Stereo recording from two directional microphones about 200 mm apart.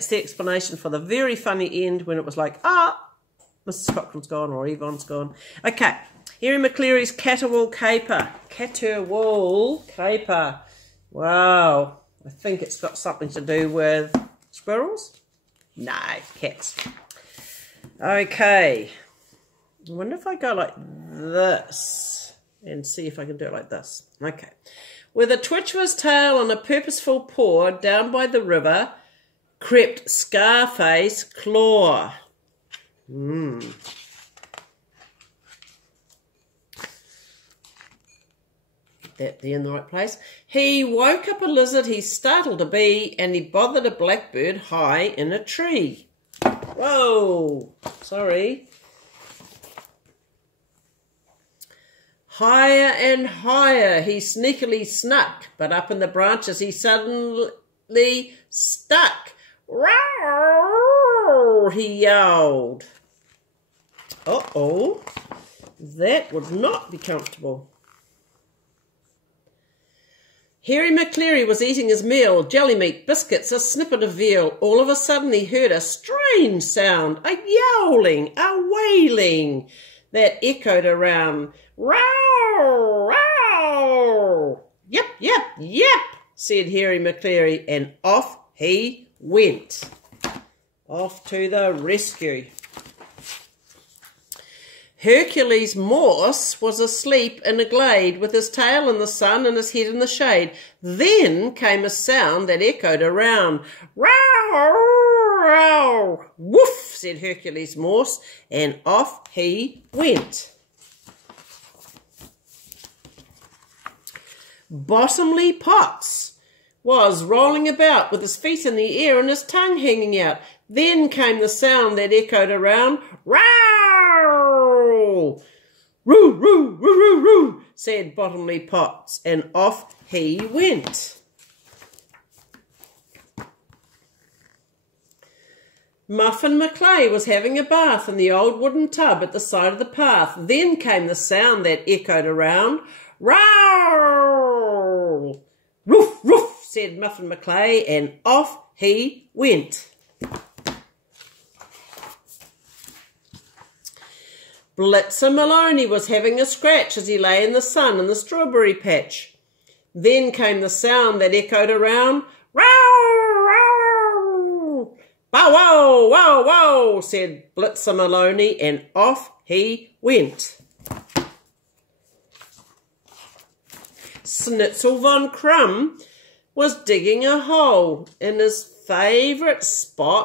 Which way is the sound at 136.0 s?
40° left (ahead or behind).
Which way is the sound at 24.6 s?
Centre (ahead or behind).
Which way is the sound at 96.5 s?
40° left (ahead or behind).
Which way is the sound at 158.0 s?
45° left (ahead or behind).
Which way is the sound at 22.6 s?
40° left (ahead or behind).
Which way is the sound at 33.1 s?
45° left (ahead or behind).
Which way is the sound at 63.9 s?
25° left (ahead or behind).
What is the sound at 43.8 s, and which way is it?
Speech, 45° left (ahead or behind).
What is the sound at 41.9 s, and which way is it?
A woman's voice, 70° left (ahead or behind).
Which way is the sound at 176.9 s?
45° left (ahead or behind).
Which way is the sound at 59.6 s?
45° left (ahead or behind).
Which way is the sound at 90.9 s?
40° left (ahead or behind).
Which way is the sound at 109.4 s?
45° left (ahead or behind).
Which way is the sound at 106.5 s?
45° left (ahead or behind).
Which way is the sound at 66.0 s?
40° left (ahead or behind).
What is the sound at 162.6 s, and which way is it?
Cat, 50° left (ahead or behind).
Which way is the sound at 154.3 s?
45° left (ahead or behind).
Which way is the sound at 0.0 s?
Centre (ahead or behind).